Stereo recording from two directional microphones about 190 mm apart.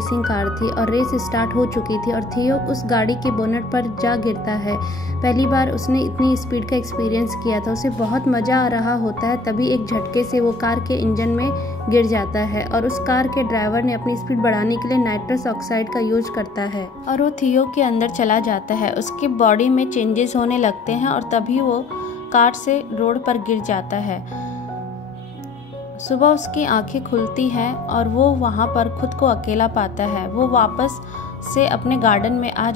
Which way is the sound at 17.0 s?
40° left (ahead or behind).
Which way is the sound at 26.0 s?
40° left (ahead or behind).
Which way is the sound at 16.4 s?
25° left (ahead or behind).